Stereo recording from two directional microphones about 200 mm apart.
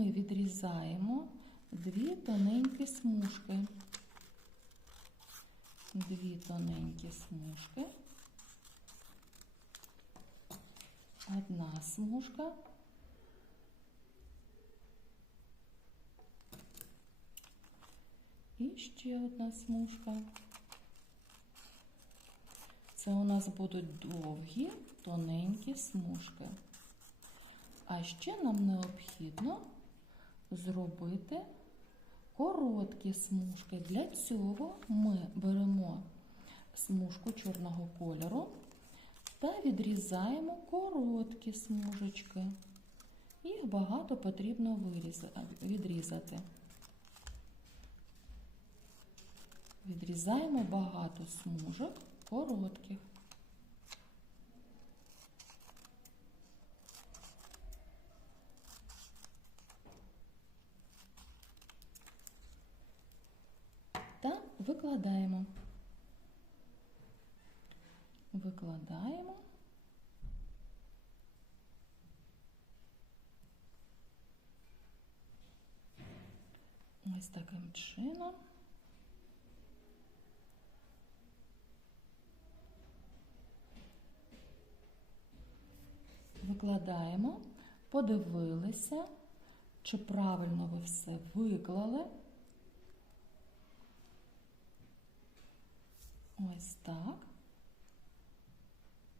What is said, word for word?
Ми відрізаємо дві тоненькі смужки. Дві тоненькі смужки. Одна смужка. І ще одна смужка. Це у нас будуть довгі, тоненькі смужки. А ще нам необхідно зробити короткі смужки. Для цього ми беремо смужку чорного кольору та відрізаємо короткі смужечки. Їх багато потрібно відрізати. Відрізаємо багато смужок коротких. Та викладаємо. Викладаємо. Ось таким чином. Викладаємо, подивилися, чи правильно ви все виклали. Ось так.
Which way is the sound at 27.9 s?
30° right (ahead or behind).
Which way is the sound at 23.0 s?
30° right (ahead or behind).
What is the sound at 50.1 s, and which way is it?
A woman's voice, 30° right (ahead or behind).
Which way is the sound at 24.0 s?
10° right (ahead or behind).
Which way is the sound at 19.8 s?
30° right (ahead or behind).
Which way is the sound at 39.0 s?
25° right (ahead or behind).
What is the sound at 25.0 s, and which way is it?
A woman's voice, 30° right (ahead or behind).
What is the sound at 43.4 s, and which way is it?
A woman's voice, 30° right (ahead or behind).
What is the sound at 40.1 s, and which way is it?
A woman's voice, 30° right (ahead or behind).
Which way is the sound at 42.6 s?
10° right (ahead or behind).